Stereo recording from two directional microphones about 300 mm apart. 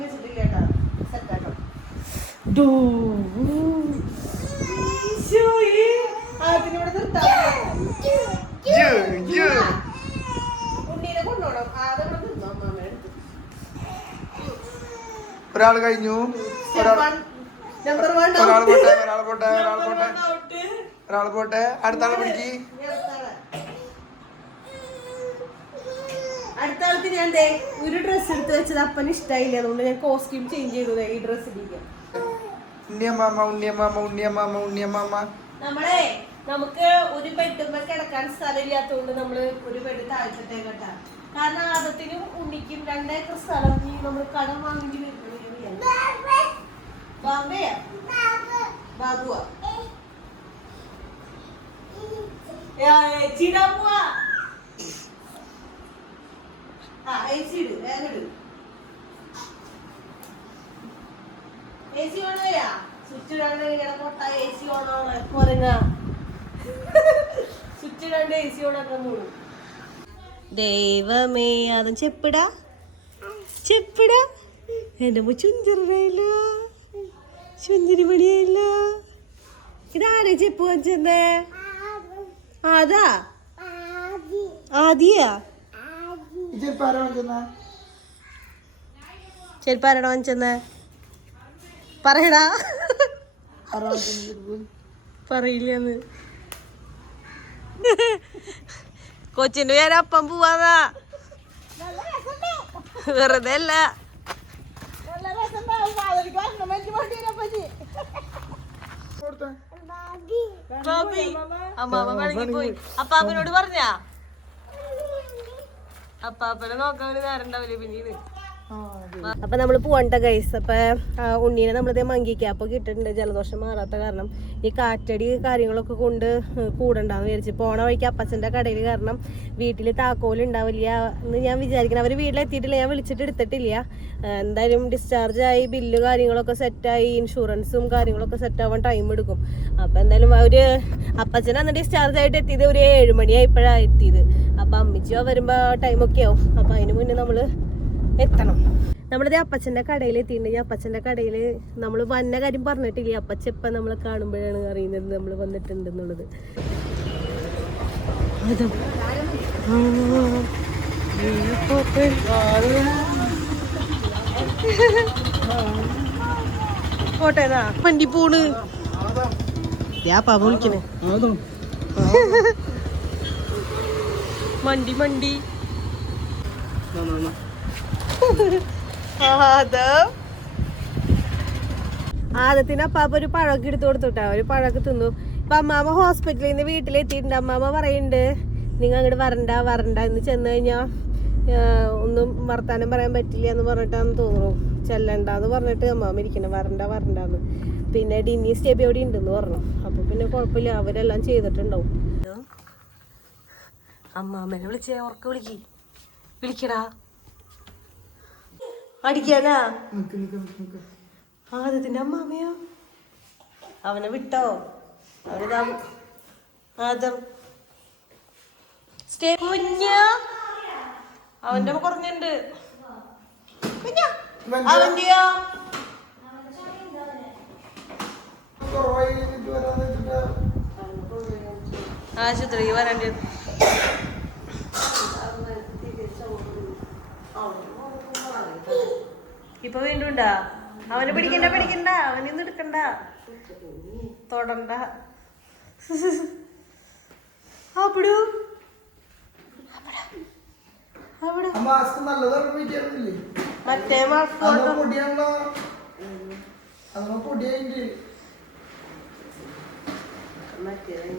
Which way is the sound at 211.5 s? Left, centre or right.
Centre.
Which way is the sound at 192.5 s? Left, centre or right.
Centre.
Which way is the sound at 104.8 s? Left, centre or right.
Centre.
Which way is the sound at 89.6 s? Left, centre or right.
Centre.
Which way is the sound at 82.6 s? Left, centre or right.
Right.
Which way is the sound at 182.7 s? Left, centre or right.
Centre.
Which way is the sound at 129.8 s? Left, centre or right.
Centre.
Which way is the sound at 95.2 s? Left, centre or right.
Centre.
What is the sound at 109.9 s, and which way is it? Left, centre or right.
A woman's voice, centre.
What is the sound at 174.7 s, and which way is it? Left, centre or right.
Speech, centre.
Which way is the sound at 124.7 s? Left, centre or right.
Centre.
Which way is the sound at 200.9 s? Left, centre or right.
Centre.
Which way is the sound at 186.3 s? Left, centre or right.
Centre.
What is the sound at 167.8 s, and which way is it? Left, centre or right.
Speech, centre.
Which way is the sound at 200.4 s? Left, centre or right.
Right.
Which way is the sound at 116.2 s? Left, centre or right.
Centre.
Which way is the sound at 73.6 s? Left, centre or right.
Right.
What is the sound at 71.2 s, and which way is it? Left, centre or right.
Speech, centre.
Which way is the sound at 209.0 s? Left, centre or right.
Centre.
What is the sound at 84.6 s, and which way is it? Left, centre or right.
Speech, right.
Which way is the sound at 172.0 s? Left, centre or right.
Centre.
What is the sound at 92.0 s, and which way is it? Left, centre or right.
A child's voice, centre.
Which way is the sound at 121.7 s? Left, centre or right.
Centre.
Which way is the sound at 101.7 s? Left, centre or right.
Centre.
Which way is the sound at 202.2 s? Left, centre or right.
Centre.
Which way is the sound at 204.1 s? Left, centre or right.
Centre.